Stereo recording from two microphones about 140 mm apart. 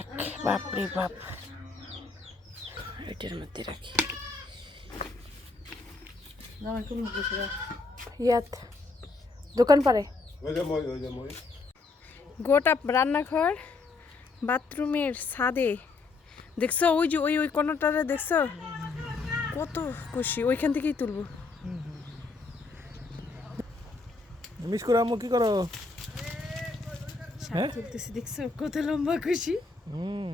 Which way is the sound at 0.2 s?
10° right (ahead or behind).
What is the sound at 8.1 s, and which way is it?
A woman's voice, 25° right (ahead or behind).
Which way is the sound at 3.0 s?
35° right (ahead or behind).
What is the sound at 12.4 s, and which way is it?
Speech, 15° left (ahead or behind).